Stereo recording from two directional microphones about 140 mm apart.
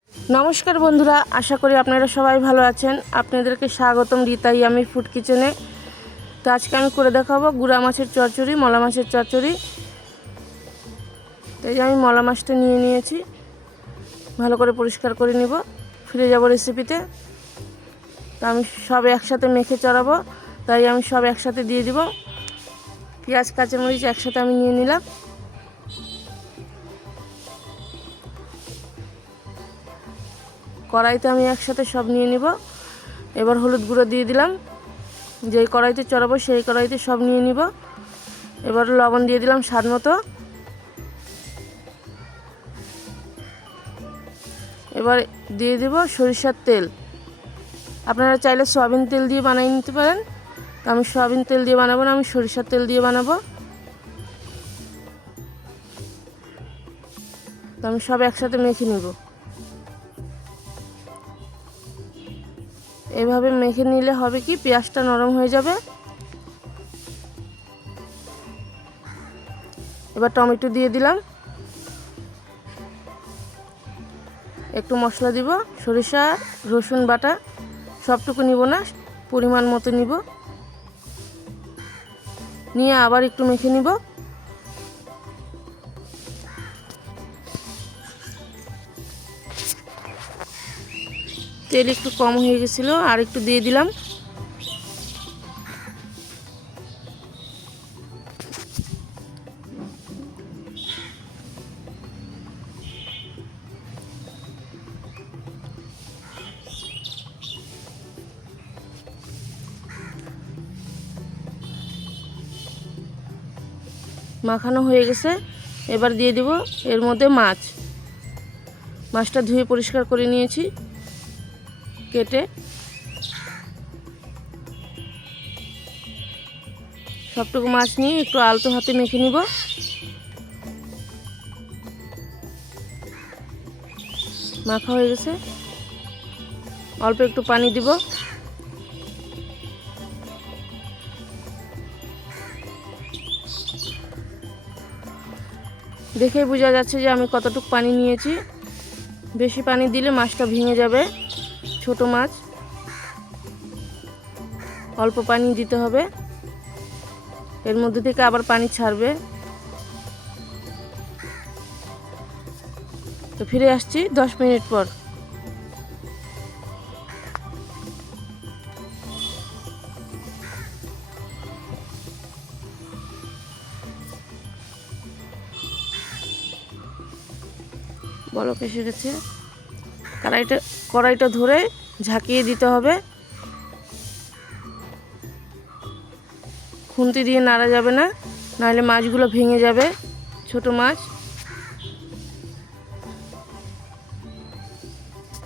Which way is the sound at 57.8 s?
15° left (ahead or behind).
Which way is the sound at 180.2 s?
15° left (ahead or behind).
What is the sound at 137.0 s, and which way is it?
Speech, 10° left (ahead or behind).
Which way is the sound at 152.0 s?
10° left (ahead or behind).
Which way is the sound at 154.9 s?
10° left (ahead or behind).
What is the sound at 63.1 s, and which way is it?
Speech, 20° left (ahead or behind).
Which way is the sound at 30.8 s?
20° left (ahead or behind).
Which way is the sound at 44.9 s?
20° left (ahead or behind).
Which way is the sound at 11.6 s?
20° left (ahead or behind).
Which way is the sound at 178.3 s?
5° left (ahead or behind).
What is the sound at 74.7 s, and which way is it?
Speech, 15° left (ahead or behind).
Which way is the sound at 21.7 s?
15° left (ahead or behind).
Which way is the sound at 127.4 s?
10° left (ahead or behind).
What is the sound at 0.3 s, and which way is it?
Speech, 35° left (ahead or behind).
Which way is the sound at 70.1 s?
20° left (ahead or behind).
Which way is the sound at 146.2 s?
10° left (ahead or behind).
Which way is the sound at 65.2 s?
15° left (ahead or behind).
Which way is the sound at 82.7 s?
20° left (ahead or behind).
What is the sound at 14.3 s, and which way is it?
Speech, 15° left (ahead or behind).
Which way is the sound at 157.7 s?
10° left (ahead or behind).